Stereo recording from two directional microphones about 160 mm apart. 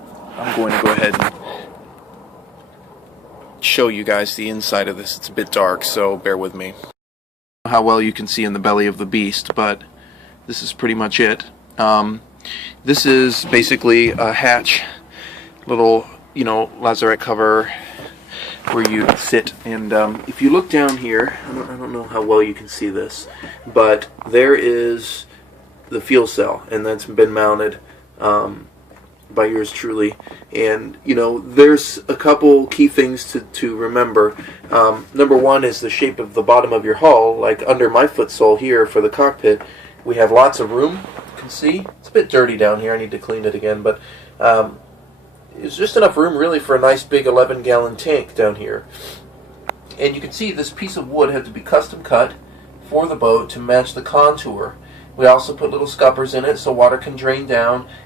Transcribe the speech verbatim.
I'm going to go ahead and show you guys the inside of this. It's a bit dark, so bear with me. How well you can see in the belly of the beast, but this is pretty much it. Um, this is basically a hatch, little, you know, lazarette cover where you sit. And um, if you look down here, I don't, I don't know how well you can see this, but there is the fuel cell, and that's been mounted um, by yours truly. And you know, there's a couple key things to, to remember. Um, number one is the shape of the bottom of your hull. Like under my footsole here for the cockpit, we have lots of room. You can see it's a bit dirty down here. I need to clean it again, but um, it's just enough room really for a nice big eleven gallon tank down here. And you can see this piece of wood had to be custom cut for the boat to match the contour. We also put little scuppers in it so water can drain down.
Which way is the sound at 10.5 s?
15° left (ahead or behind).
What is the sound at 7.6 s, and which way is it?
Speech, 15° left (ahead or behind).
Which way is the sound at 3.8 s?
10° left (ahead or behind).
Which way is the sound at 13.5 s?
Centre (ahead or behind).